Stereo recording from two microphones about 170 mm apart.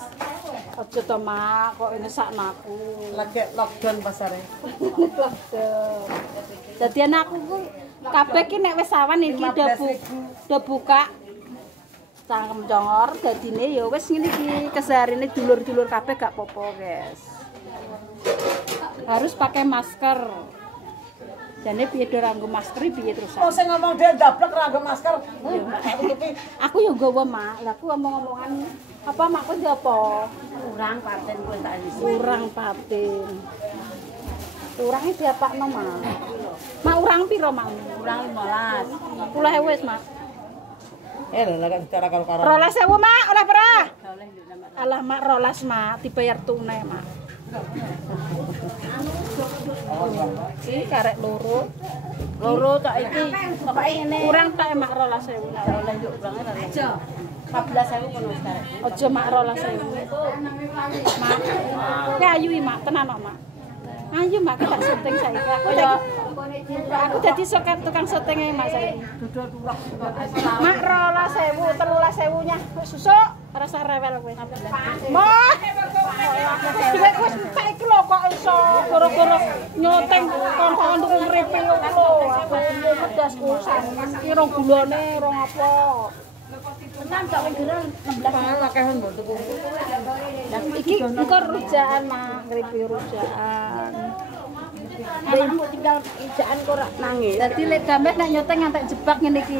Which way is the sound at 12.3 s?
25° right (ahead or behind).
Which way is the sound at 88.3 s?
65° left (ahead or behind).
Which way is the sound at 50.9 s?
50° right (ahead or behind).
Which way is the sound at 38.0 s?
15° left (ahead or behind).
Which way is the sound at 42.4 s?
35° right (ahead or behind).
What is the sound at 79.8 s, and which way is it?
Speech, 35° right (ahead or behind).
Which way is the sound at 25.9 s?
40° right (ahead or behind).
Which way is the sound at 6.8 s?
35° right (ahead or behind).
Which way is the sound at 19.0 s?
30° right (ahead or behind).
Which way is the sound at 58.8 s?
30° right (ahead or behind).